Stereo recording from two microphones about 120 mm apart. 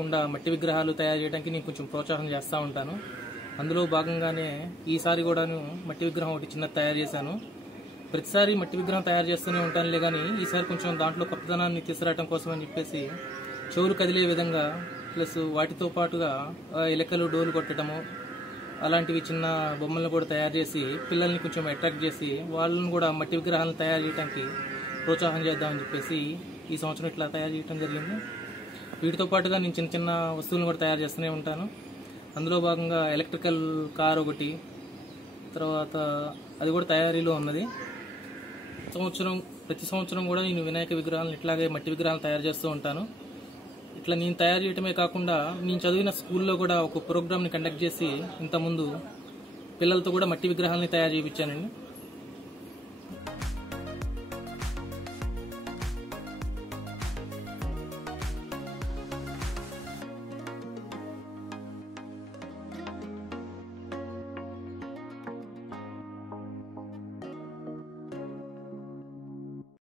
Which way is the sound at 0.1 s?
40° left (ahead or behind).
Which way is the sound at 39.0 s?
55° left (ahead or behind).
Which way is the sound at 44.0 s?
50° left (ahead or behind).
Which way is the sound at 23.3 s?
40° left (ahead or behind).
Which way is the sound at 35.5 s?
40° left (ahead or behind).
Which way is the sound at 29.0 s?
40° left (ahead or behind).